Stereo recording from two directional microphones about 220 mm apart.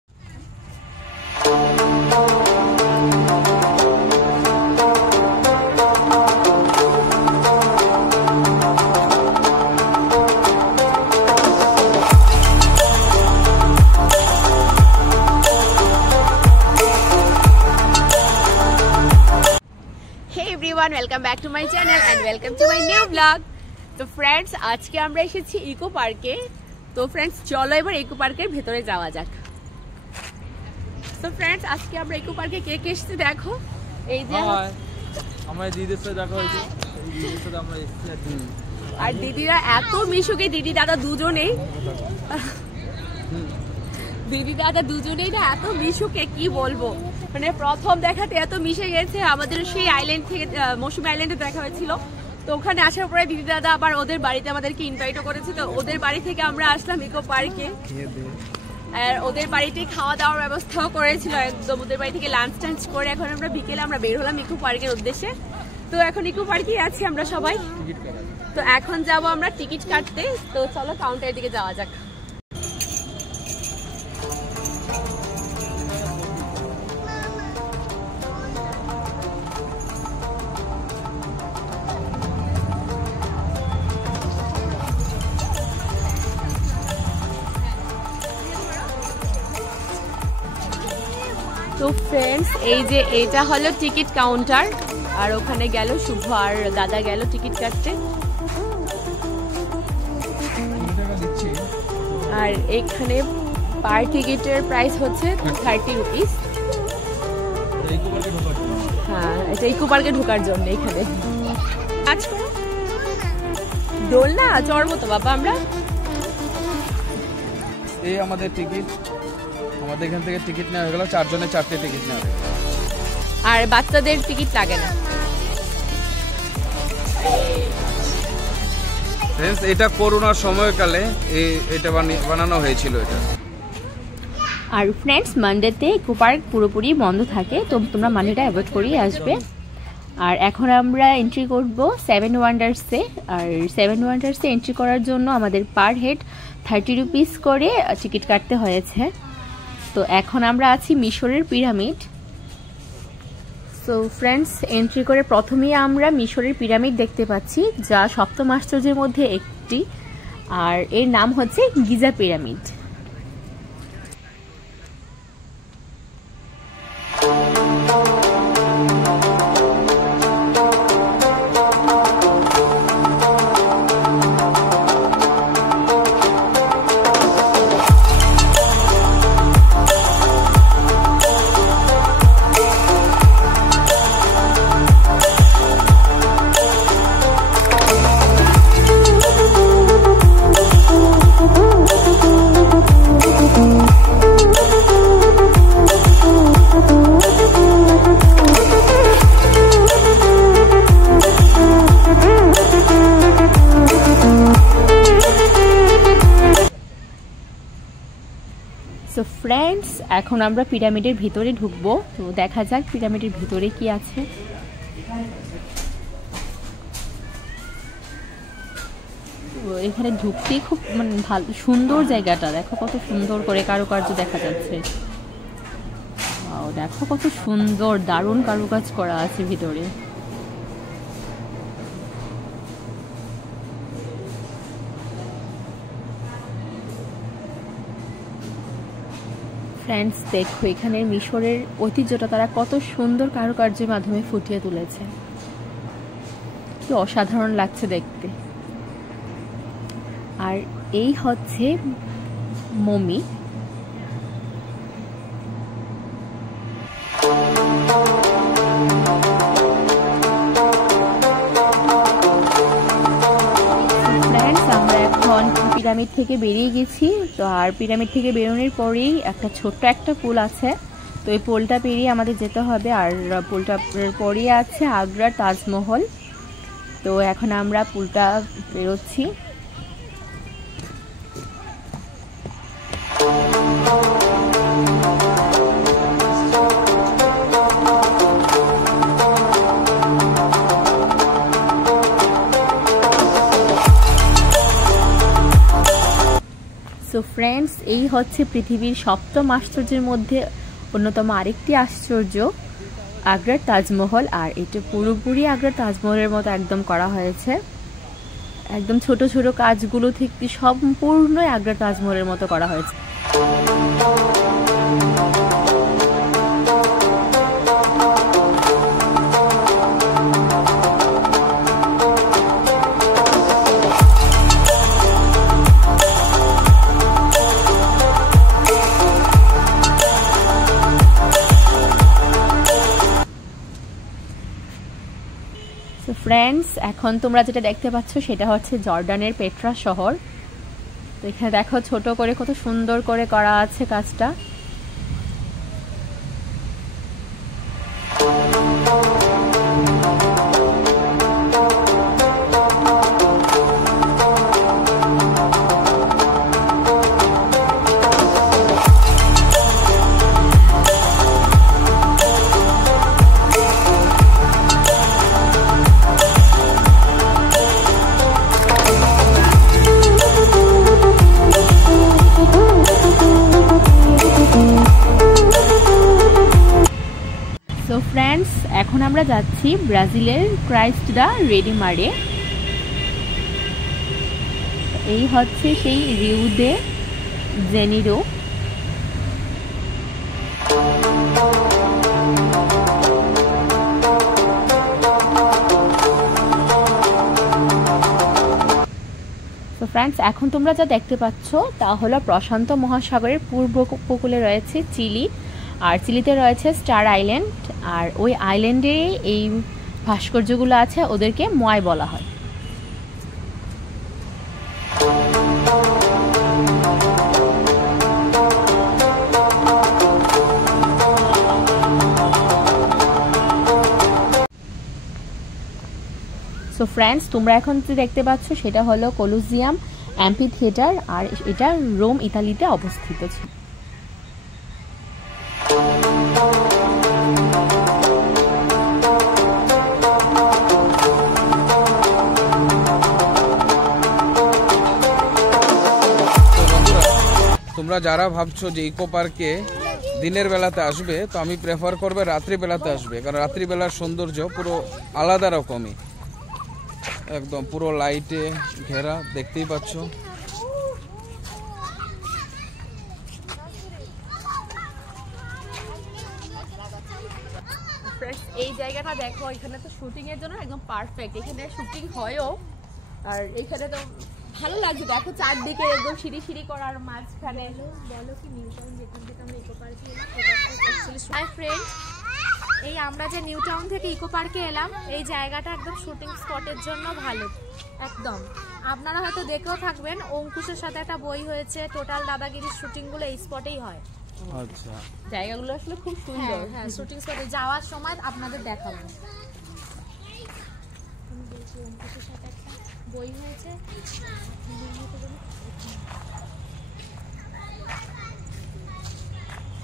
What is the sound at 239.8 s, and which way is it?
Speech, 10° left (ahead or behind).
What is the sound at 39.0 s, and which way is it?
A woman's voice, 10° left (ahead or behind).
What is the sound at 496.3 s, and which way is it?
A woman's voice, 30° left (ahead or behind).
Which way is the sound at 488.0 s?
15° left (ahead or behind).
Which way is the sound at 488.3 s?
5° right (ahead or behind).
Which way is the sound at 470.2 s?
5° left (ahead or behind).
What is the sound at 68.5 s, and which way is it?
Speech, 10° left (ahead or behind).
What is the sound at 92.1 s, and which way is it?
Music, 15° left (ahead or behind).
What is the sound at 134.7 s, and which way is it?
A woman's voice, centre (ahead or behind).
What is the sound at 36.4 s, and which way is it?
Speech, 25° right (ahead or behind).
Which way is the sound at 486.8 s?
Centre (ahead or behind).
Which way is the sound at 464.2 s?
15° right (ahead or behind).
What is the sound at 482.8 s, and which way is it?
A woman's voice, 10° left (ahead or behind).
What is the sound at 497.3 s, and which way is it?
Speech, 10° left (ahead or behind).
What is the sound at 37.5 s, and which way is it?
A woman's voice, 15° left (ahead or behind).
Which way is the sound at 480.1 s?
45° right (ahead or behind).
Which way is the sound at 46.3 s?
5° left (ahead or behind).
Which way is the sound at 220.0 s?
Centre (ahead or behind).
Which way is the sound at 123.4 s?
Centre (ahead or behind).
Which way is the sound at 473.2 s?
15° left (ahead or behind).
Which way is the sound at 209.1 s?
10° left (ahead or behind).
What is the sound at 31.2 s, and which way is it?
A woman's voice, 5° right (ahead or behind).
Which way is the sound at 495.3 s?
5° left (ahead or behind).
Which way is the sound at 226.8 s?
Centre (ahead or behind).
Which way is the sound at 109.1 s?
10° right (ahead or behind).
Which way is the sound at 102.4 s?
5° left (ahead or behind).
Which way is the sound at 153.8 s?
15° left (ahead or behind).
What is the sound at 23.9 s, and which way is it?
A woman's voice, 5° left (ahead or behind).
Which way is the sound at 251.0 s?
10° left (ahead or behind).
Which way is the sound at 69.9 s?
5° right (ahead or behind).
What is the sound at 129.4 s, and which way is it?
A woman's voice, centre (ahead or behind).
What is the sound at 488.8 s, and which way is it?
Speech, 15° left (ahead or behind).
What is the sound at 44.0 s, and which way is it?
A woman's voice, 20° left (ahead or behind).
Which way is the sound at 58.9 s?
5° left (ahead or behind).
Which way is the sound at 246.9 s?
Centre (ahead or behind).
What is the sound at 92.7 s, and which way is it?
A woman's voice, 5° left (ahead or behind).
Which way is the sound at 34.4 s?
25° right (ahead or behind).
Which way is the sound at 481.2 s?
Centre (ahead or behind).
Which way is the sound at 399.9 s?
5° left (ahead or behind).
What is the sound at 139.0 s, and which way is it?
A woman's voice, centre (ahead or behind).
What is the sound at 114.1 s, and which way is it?
Speech, 15° left (ahead or behind).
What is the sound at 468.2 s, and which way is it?
Music, centre (ahead or behind).